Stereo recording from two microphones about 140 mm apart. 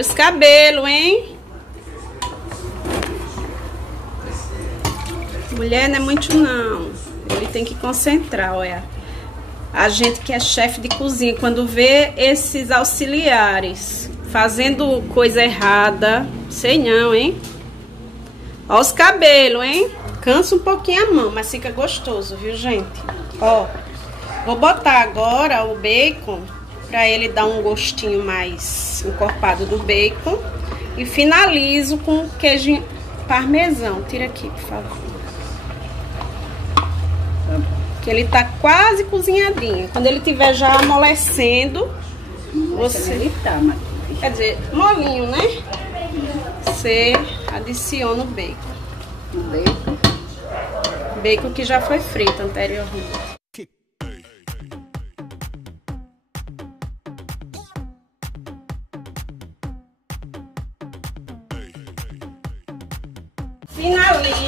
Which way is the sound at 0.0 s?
5° right (ahead or behind).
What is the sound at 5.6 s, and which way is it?
A woman's voice, 5° right (ahead or behind).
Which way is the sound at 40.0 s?
30° right (ahead or behind).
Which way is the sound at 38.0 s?
5° left (ahead or behind).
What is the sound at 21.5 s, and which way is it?
A woman's voice, centre (ahead or behind).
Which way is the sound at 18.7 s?
Centre (ahead or behind).